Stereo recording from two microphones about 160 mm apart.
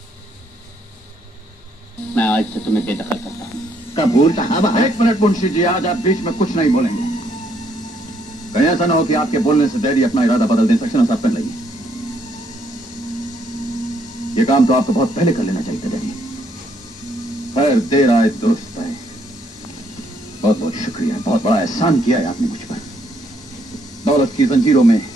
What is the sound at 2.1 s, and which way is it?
Speech, 10° left (ahead or behind).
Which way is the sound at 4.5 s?
45° left (ahead or behind).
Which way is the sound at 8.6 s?
50° left (ahead or behind).